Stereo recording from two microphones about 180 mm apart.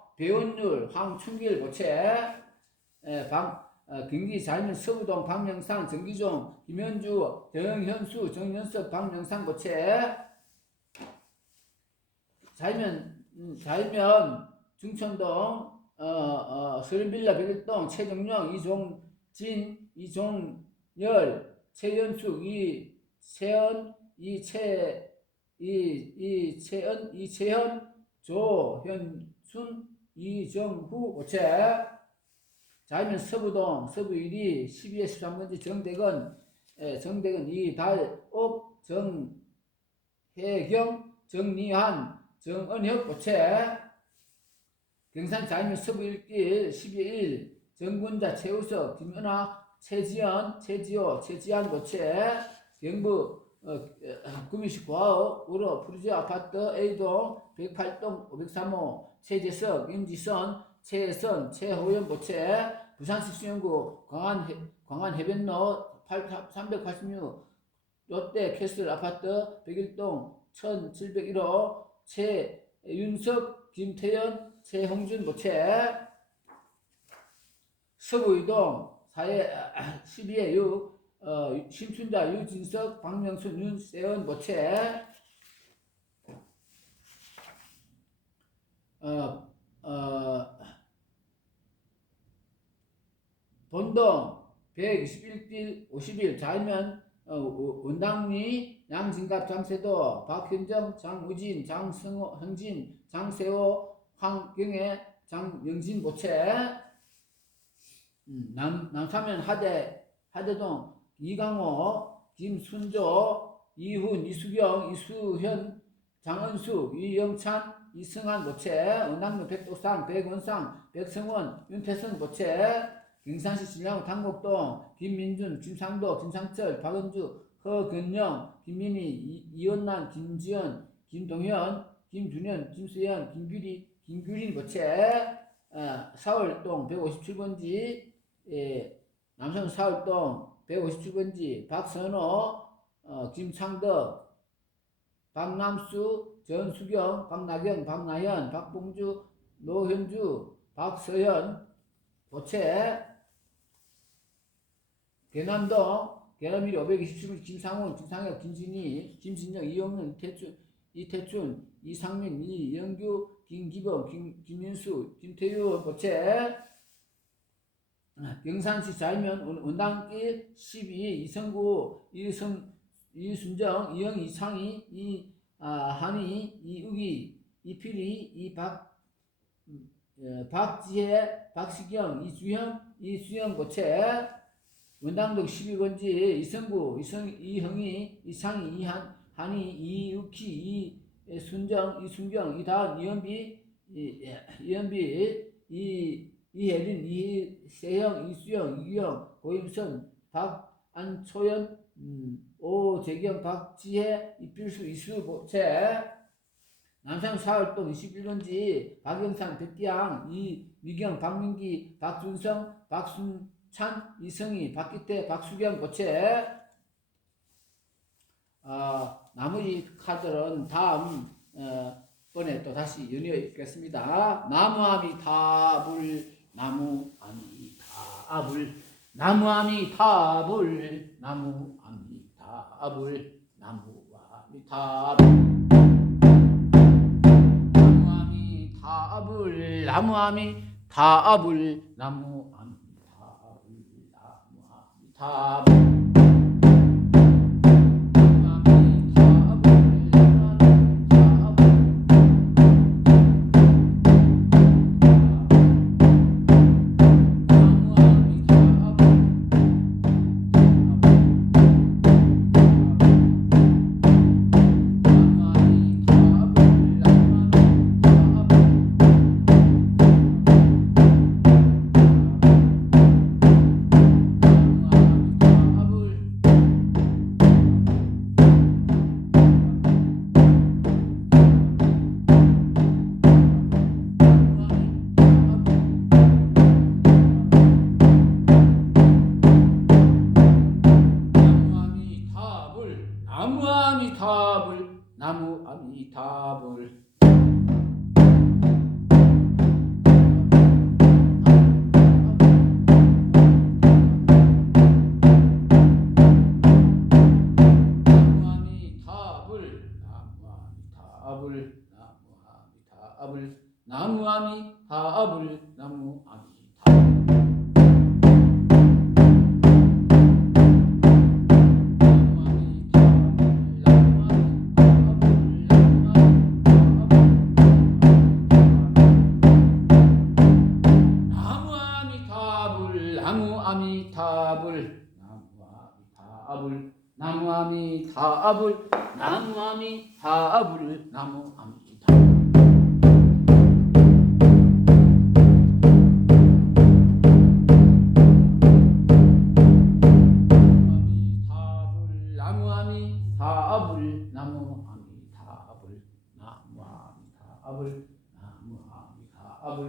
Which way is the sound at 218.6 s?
45° left (ahead or behind).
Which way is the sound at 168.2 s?
40° left (ahead or behind).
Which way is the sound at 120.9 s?
40° left (ahead or behind).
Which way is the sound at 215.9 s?
40° left (ahead or behind).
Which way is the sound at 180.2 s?
40° left (ahead or behind).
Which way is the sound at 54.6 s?
40° left (ahead or behind).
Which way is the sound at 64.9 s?
40° left (ahead or behind).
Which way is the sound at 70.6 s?
40° left (ahead or behind).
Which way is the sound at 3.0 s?
45° left (ahead or behind).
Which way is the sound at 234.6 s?
25° right (ahead or behind).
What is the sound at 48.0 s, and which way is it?
Speech, 45° left (ahead or behind).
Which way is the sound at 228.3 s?
15° left (ahead or behind).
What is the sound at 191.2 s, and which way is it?
Speech, 40° left (ahead or behind).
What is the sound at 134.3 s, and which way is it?
Speech, 45° left (ahead or behind).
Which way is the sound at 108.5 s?
40° left (ahead or behind).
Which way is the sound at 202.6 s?
40° left (ahead or behind).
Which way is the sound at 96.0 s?
45° left (ahead or behind).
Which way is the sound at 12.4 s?
45° left (ahead or behind).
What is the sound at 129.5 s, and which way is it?
Speech, 40° left (ahead or behind).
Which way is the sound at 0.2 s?
45° left (ahead or behind).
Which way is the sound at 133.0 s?
45° left (ahead or behind).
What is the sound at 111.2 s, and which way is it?
A man's voice, 40° left (ahead or behind).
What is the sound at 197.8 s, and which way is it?
Speech, 45° left (ahead or behind).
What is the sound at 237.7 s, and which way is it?
Music, 20° right (ahead or behind).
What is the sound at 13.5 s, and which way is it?
Speech, 40° left (ahead or behind).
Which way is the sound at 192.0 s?
40° left (ahead or behind).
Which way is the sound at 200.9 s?
40° left (ahead or behind).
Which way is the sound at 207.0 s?
40° left (ahead or behind).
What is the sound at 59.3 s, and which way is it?
Speech, 40° left (ahead or behind).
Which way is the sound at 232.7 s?
25° right (ahead or behind).